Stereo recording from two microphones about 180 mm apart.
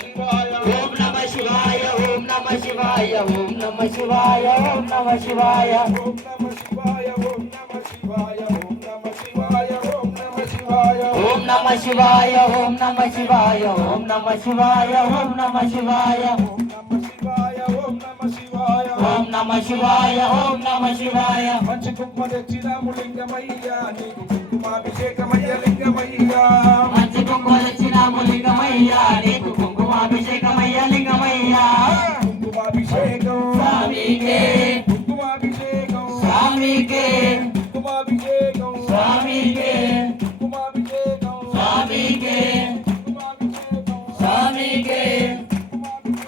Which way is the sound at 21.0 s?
30° left (ahead or behind).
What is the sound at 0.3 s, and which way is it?
Music, 45° left (ahead or behind).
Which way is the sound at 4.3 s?
15° left (ahead or behind).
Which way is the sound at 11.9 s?
20° left (ahead or behind).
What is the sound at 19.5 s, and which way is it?
Chant, centre (ahead or behind).